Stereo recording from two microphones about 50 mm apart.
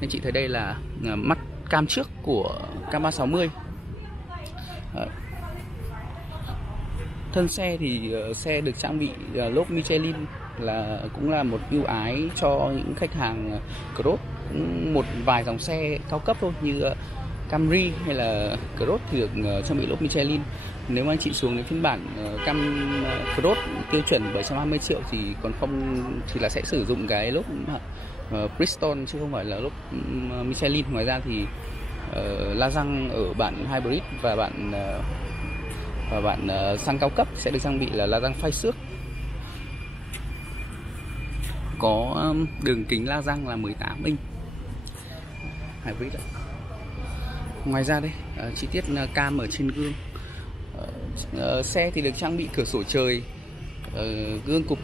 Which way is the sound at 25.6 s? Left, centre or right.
Right.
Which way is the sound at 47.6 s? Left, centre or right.
Right.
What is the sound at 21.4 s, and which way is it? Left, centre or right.
Speech, right.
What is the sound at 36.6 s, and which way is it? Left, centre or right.
Speech, right.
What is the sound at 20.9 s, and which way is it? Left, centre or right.
Speech, right.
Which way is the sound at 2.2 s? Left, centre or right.
Right.